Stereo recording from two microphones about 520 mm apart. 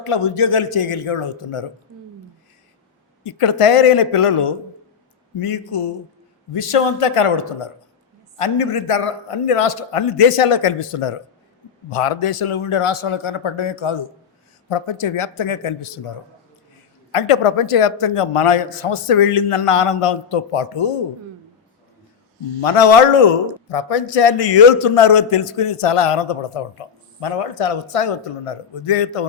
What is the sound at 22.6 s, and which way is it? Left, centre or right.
A man's voice, left.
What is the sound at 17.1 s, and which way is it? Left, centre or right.
A man's voice, left.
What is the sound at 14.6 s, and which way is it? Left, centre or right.
A man's voice, left.